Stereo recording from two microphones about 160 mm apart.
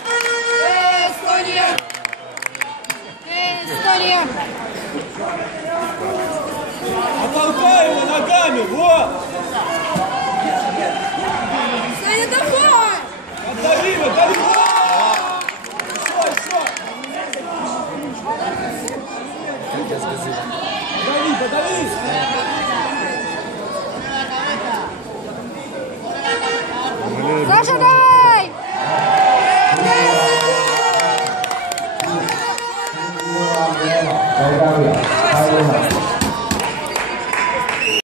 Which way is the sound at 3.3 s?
40° left (ahead or behind).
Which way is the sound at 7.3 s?
50° left (ahead or behind).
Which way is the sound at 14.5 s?
60° left (ahead or behind).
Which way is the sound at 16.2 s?
65° left (ahead or behind).